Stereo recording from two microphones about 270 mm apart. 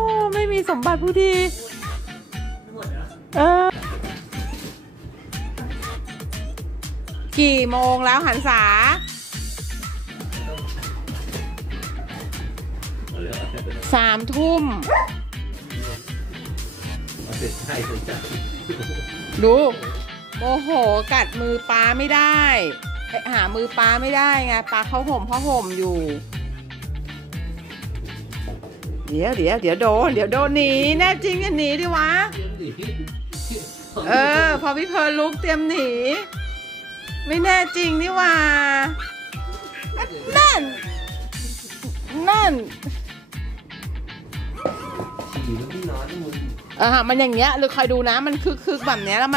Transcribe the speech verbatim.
โอ้ไม่มีสมบัติผู้ดีเออกี่โมงแล้วหันษาสามทุ่มดูโมโหกัดมือป้าไม่ได้หามือป้าไม่ได้ไงป้าเขาห่มผ้าห่มอยู่เดี๋ยวเดี๋ยวเดี๋ยวโดนเดี๋ยวโดนหนีแน่จริงจะหนีดิวะเออพอพี่เพลินลุกเตรียมหนีไม่แน่จริงนี่ว่านั่นนั่นเออมันอย่างเงี้ยหรือคอยดูนะมันคึกๆแบบเนี้ยแล้ว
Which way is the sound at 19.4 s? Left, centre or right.
Right.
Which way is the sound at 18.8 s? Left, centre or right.
Centre.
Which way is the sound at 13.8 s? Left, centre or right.
Centre.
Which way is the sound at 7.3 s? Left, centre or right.
Centre.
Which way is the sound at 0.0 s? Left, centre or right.
Centre.